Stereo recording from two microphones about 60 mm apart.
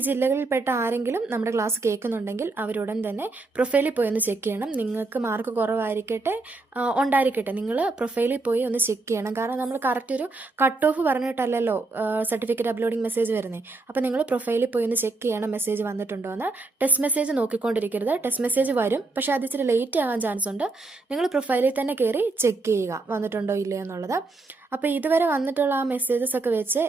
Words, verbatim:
ജില്ലകളിൽപ്പെട്ട ആരെങ്കിലും നമ്മുടെ ക്ലാസ് കേൾക്കുന്നുണ്ടെങ്കിൽ അവരുടൻ തന്നെ പ്രൊഫൈലിൽ പോയി ഒന്ന് ചെക്ക് ചെയ്യണം. നിങ്ങൾക്ക് മാർക്ക് കുറവായിരിക്കട്ടെ ഉണ്ടായിരിക്കട്ടെ, നിങ്ങൾ പ്രൊഫൈലിൽ പോയി ഒന്ന് ചെക്ക് ചെയ്യണം. കാരണം നമ്മൾ കറക്റ്റ് ഒരു cut off പറഞ്ഞിട്ടല്ലല്ലോ certificate uploading message വരുന്നത്. അപ്പോൾ നിങ്ങൾ പ്രൊഫൈലിൽ പോയി ഒന്ന് ചെക്ക് ചെയ്യണം മെസ്സേജ് വന്നിട്ടുണ്ടോ എന്ന്. Test message നോക്കിക്കൊണ്ടിരിക്കരുത്. ടെസ്റ്റ് മെസ്സേജ് വരും, പക്ഷേ അത് ഇച്ചിരി ലേറ്റ് ആകാൻ ചാൻസ് ഉണ്ട്. നിങ്ങൾ പ്രൊഫൈലിൽ തന്നെ കയറി ചെക്ക് ചെയ്യുക വന്നിട്ടുണ്ടോ ഇല്ലയോ എന്നുള്ളത്. അപ്പോൾ ഇതുവരെ വന്നിട്ടുള്ള ആ മെസ്സേജസ് ഒക്കെ വെച്ച്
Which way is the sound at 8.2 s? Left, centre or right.
Right.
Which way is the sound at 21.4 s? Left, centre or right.
Right.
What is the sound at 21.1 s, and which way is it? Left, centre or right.
Speech, centre.